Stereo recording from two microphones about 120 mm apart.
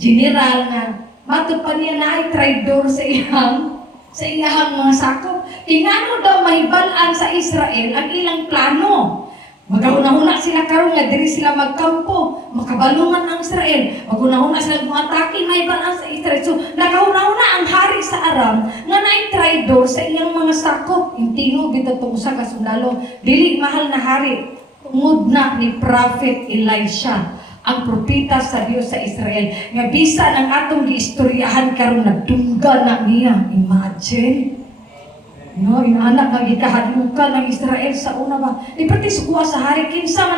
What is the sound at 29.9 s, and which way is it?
A woman's voice, 35° right (ahead or behind).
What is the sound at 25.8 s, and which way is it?
A woman's voice, 35° right (ahead or behind).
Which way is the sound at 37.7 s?
35° right (ahead or behind).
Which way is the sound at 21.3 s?
35° right (ahead or behind).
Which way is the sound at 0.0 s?
35° right (ahead or behind).